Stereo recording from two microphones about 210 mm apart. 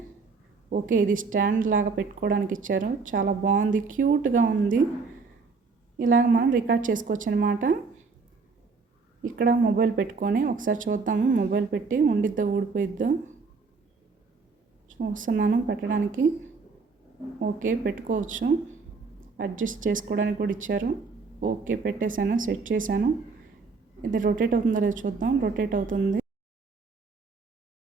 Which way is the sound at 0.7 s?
40° right (ahead or behind).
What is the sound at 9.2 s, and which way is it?
Speech, 45° right (ahead or behind).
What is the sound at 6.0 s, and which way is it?
Speech, 40° right (ahead or behind).